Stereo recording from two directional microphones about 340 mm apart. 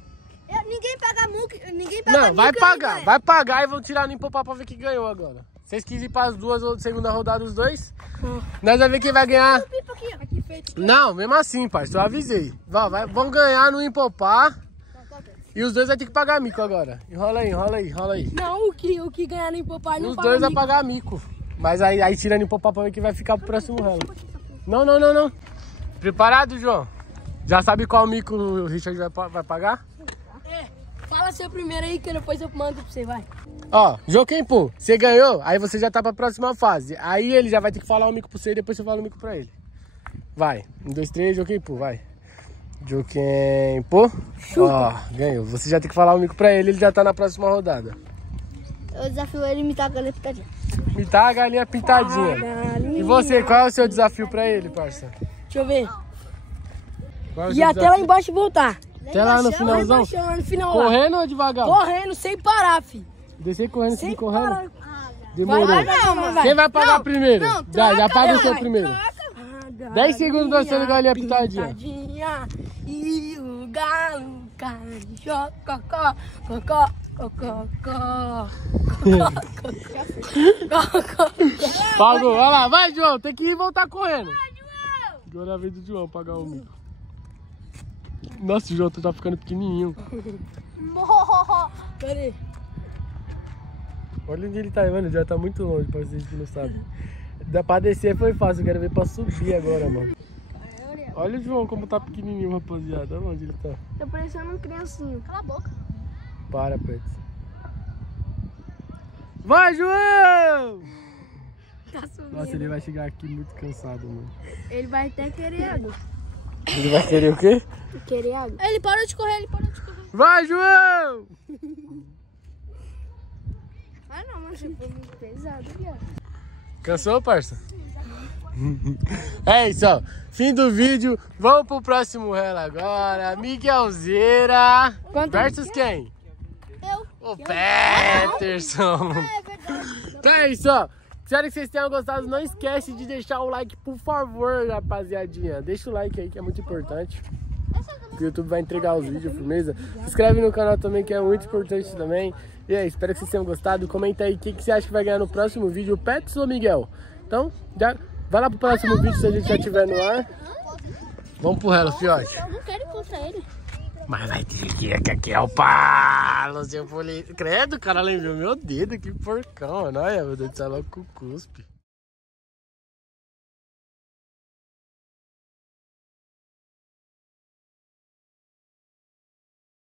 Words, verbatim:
Eu, ninguém paga muque, ninguém paga Não, vai pagar, vai pagar e vão tirar no Impopar pra ver quem ganhou agora. Vocês quis ir para as duas, segunda rodada os dois. Hum. Nós vamos ver quem vai ganhar. Não, mesmo assim, parceiro, eu avisei. Vai, vai, vão ganhar no Impopar. E os dois vai ter que pagar mico agora. Enrola aí, enrola aí, enrola aí. Não, o que, o que ganhar no Impopar não paga. Os dois vai pagar mico. Mas aí, aí tira no Impopar pra ver quem vai ficar pro próximo relo. Não, não, não, não. Preparado, João? Já sabe qual mico o Richard vai, vai pagar? É, fala seu primeiro aí que depois eu mando pra você, vai. Ó, Joaquim, você ganhou, aí você já tá pra próxima fase. Aí ele já vai ter que falar o mico pra você e depois você fala o mico pra ele. Vai, um, dois, três, Joaquim, vai. Joaquim, ó, ganhou. Você já tem que falar o mico pra ele, ele já tá na próxima rodada. Eu desafio ele a imitar a galinha pintadinha. Imitar a galinha pintadinha. Galinha. E você, qual é o seu desafio pra ele, parça? Deixa eu ver. É e até lá embaixo voltar. Até lá no finalzão? Lá no final, correndo lá. Ou devagar? Correndo sem parar, filho. Descer correndo, sem correndo? Parar. Demorou. Vai, não, vai. Quem vai pagar não, primeiro? Não, troca, já, já paga o seu primeiro. dez segundos dançando galinha pintadinha. pintadinha. E o galo cachorro, cocó, cocó, cocó, cocó. Pagou, vai lá, vai, João, tem que ir voltar correndo. Agora é a vez do João pagar o mico. Nossa, o João tá ficando pequenininho. Cadê? Olha onde ele tá, mano, já tá muito longe pra vocês que não sabem. Dá pra descer foi fácil, eu quero ver pra subir agora, mano. Olha o João como tá pequenininho, rapaziada. Olha onde ele tá. Tá parecendo um criancinho. Cala a boca. Para, Pet. Vai, João! Tá subindo. Nossa, ele vai chegar aqui muito cansado, mano. Ele vai até querer água. Ele vai querer o quê? Querer água. Ele parou de correr, ele parou de correr. Vai, João! Ah, não, mas foi muito pesado, viado. Cansou, parça? É isso, ó. Fim do vídeo. Vamos pro próximo relo agora. Miguelzeira. Quanto versus que quem? Eu. O Peterson. É verdade. Então é isso, ó. Espero que vocês tenham gostado. Não esquece de deixar o like, por favor, rapaziadinha. Deixa o like aí, que é muito importante. O YouTube vai entregar os vídeos, firmeza. Se inscreve no canal também, que é muito importante também. E aí, espero que vocês tenham gostado. Comenta aí o que, que você acha que vai ganhar no próximo vídeo, o Pets ou o Miguel. Então, já vai lá pro próximo vídeo se a gente já estiver no ar. Vamos pro relo, fiote. Eu não quero ir contra ele. Mas vai ter que ir, que aqui é o palo, seu polícia. Credo, o cara lembrou meu dedo, que porcão, mano. Olha, meu Deus do céu, logo com cuspe.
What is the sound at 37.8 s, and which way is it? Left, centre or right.
Speech, centre.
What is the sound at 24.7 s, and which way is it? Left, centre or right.
Speech, centre.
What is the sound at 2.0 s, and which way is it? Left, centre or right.
Speech, centre.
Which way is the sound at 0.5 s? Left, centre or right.
Right.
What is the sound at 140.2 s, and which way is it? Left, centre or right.
Speech, right.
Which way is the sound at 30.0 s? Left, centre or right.
Centre.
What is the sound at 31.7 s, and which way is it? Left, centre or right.
Speech, centre.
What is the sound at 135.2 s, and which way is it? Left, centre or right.
Speech, centre.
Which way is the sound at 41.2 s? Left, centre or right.
Centre.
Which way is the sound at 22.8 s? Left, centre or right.
Centre.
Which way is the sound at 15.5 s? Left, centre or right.
Centre.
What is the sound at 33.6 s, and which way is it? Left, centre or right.
Speech, centre.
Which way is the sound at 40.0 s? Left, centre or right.
Centre.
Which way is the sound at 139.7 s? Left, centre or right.
Centre.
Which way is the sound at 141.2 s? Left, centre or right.
Centre.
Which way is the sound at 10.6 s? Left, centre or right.
Centre.